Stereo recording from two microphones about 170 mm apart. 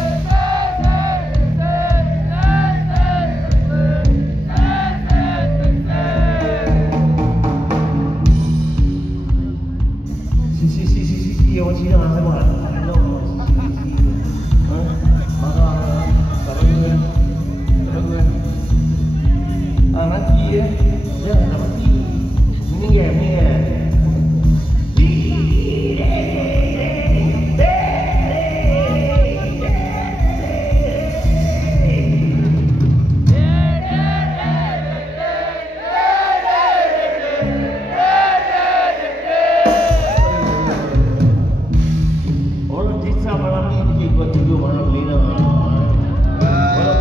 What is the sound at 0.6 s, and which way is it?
Music, 20° right (ahead or behind).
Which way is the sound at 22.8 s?
30° left (ahead or behind).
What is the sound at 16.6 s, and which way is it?
Music, 35° left (ahead or behind).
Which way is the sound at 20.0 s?
40° left (ahead or behind).